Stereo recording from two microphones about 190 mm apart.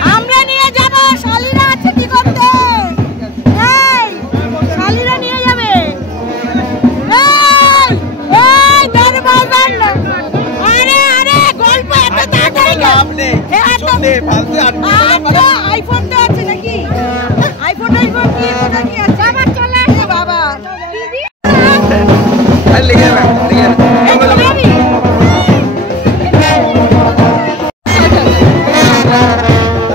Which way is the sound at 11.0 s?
50° left (ahead or behind).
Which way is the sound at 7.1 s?
20° left (ahead or behind).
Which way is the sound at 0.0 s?
25° left (ahead or behind).